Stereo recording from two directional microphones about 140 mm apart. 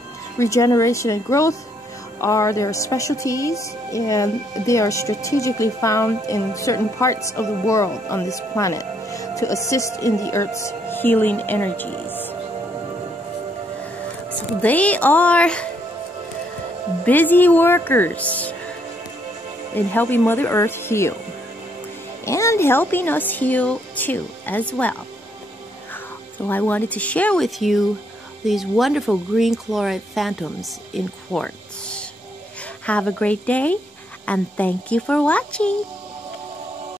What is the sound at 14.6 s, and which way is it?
Speech, 10° left (ahead or behind).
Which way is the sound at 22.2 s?
20° left (ahead or behind).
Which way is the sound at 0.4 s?
20° left (ahead or behind).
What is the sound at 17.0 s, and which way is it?
Speech, 10° left (ahead or behind).